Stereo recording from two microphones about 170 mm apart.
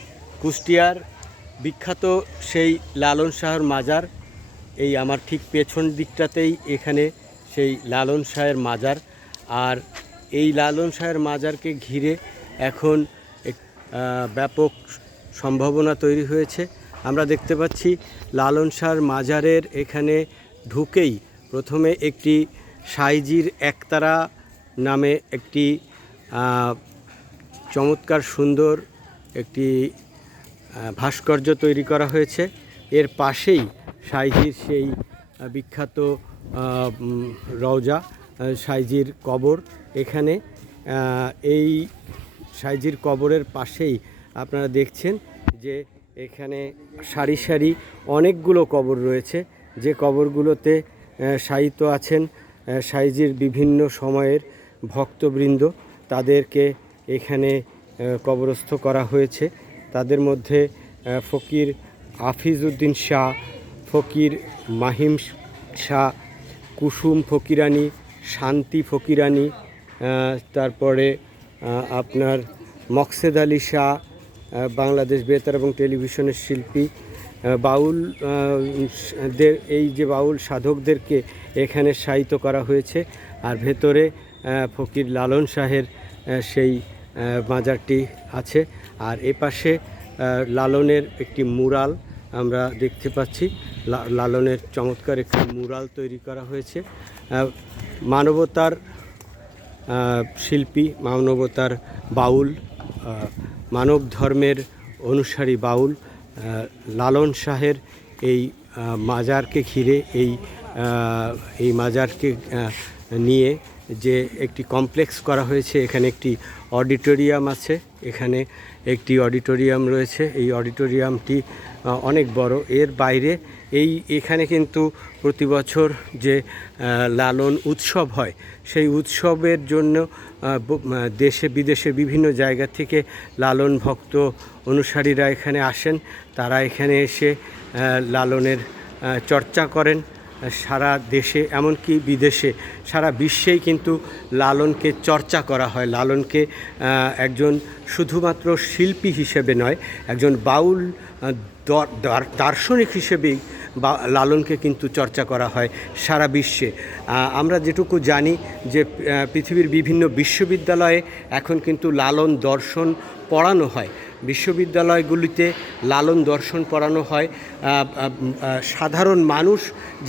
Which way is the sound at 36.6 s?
15° right (ahead or behind).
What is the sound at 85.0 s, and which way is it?
Speech, 5° right (ahead or behind).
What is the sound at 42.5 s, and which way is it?
A man's voice, 10° right (ahead or behind).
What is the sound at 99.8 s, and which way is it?
Speech, 5° right (ahead or behind).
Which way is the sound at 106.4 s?
5° right (ahead or behind).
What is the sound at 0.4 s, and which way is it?
Speech, 5° left (ahead or behind).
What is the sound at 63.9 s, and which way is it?
Speech, 10° right (ahead or behind).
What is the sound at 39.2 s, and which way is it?
Speech, 20° right (ahead or behind).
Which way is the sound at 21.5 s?
Centre (ahead or behind).